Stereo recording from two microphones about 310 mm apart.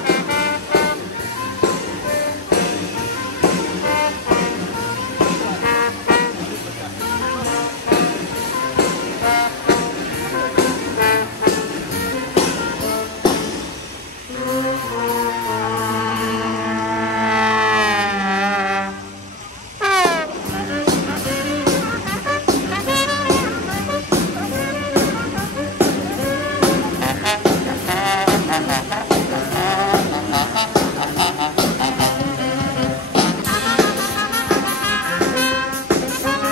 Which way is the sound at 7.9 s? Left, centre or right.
Left.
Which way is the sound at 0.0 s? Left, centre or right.
Left.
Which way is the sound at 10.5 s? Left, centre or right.
Left.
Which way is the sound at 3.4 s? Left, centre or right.
Left.